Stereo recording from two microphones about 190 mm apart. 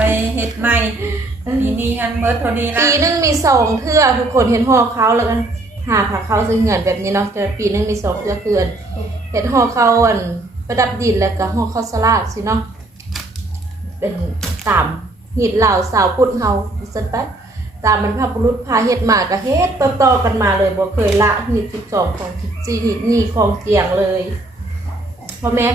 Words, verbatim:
ไปเฮ็ดใหม่ปีนี้ทันเมิดเท่านี้ละปีนึงมีสองเทื่อทุกคนเห็นห่อเขาแล้วกันหาผักเขาซึ่งเงินแบบนี้เนาะแต่ปีนึงมีสองเทื่อคืออันเฮ็ดห่อเขาอันประดับดินแล้วก็ห่อข้าวสลากสิเนาะเป็นตามหิดเหล่าสาวพุทธเฮาซั่นไปตามมันพระบุรุษพาเฮ็ดมาก็เฮ็ดต่อๆกันมาเลยบ่เคยละหิดสิบสองของสิบสี่หิดนี่ของเกียงเลยพ่อแม่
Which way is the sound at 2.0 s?
10° right (ahead or behind).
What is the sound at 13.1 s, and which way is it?
Crushing, centre (ahead or behind).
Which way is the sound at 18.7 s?
15° right (ahead or behind).